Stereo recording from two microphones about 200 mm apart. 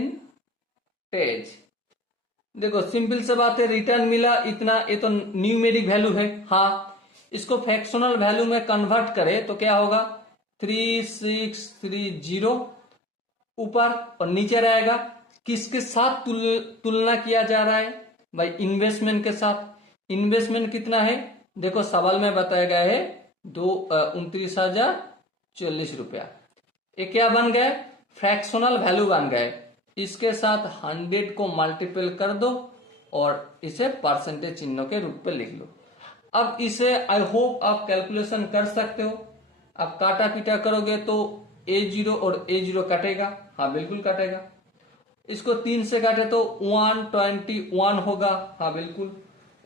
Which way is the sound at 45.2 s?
30° left (ahead or behind).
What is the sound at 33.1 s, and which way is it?
A man's voice, 30° left (ahead or behind).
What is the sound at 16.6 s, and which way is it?
Speech, 30° left (ahead or behind).